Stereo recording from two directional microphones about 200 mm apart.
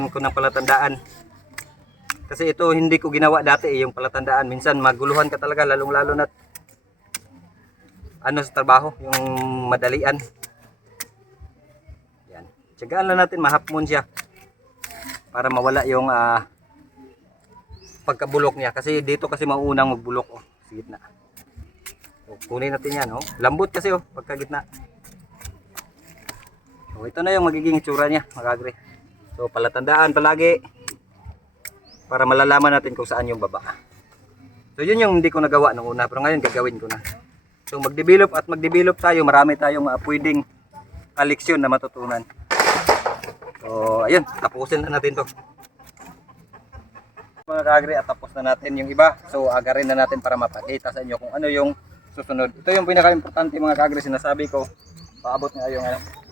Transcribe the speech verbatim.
ko ng palatandaan. Kasi ito hindi ko ginawa dati eh, yung palatandaan. Minsan maguluhan ka talaga, lalong lalo na ano sa trabaho, yung madalian. Yan. Tiyagaan lang natin, mahapmon siya para mawala yung uh, pagkabulok niya. Kasi dito kasi maunang magbulok oh, sa gitna. So, kunin natin yan oh. Lambot kasi oh, pagka gitna. So, ito na yung magiging itsura niya, magagre. So palatandaan palagi para malalaman natin kung saan yung baba. So yun yung hindi ko nagawa nung una, pero ngayon gagawin ko na. So magdevelop at magdevelop tayo, marami tayong uh, pwedeng leksyon na matutunan. So ayun, tapusin na natin to mga kagre, at tapos na natin yung iba. So agarin na natin para mapakita sa inyo kung ano yung susunod. Ito yung pinaka-importante mga kagre, sinasabi ko, paabot nga yung ano,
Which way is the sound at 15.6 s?
15° left (ahead or behind).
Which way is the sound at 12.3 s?
10° left (ahead or behind).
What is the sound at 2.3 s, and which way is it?
Speech, 10° left (ahead or behind).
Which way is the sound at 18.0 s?
5° left (ahead or behind).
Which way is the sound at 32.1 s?
15° left (ahead or behind).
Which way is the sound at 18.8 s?
10° left (ahead or behind).